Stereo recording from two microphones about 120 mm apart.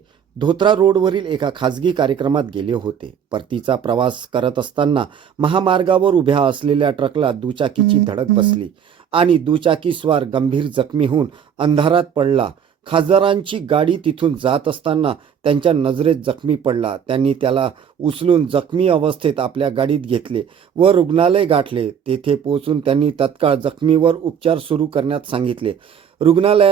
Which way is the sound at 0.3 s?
40° right (ahead or behind).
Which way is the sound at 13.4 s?
45° right (ahead or behind).